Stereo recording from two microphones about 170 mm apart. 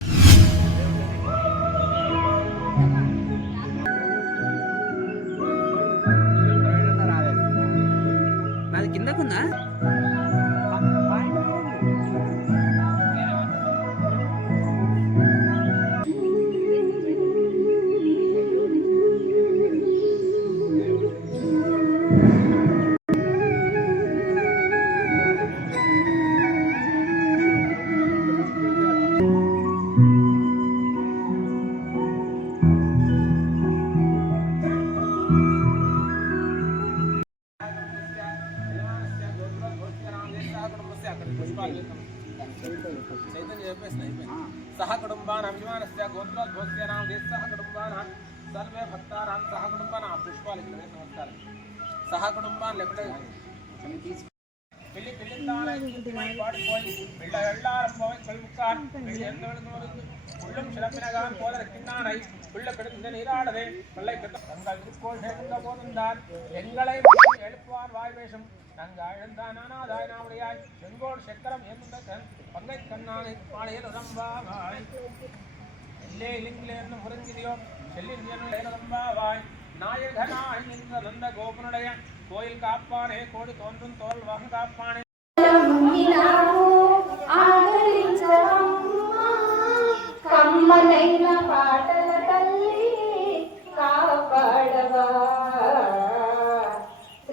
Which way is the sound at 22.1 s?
55° right (ahead or behind).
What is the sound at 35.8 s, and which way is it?
Music, 65° right (ahead or behind).